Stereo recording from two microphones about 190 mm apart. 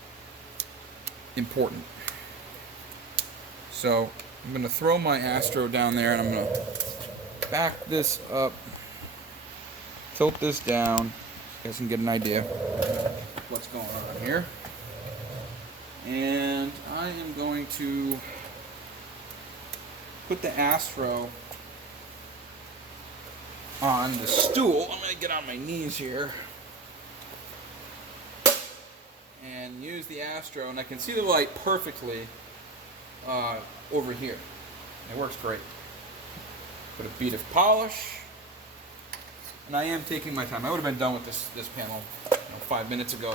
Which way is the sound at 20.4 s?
50° right (ahead or behind).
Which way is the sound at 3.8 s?
65° right (ahead or behind).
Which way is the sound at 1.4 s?
70° right (ahead or behind).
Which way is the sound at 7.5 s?
20° right (ahead or behind).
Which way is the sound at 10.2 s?
10° right (ahead or behind).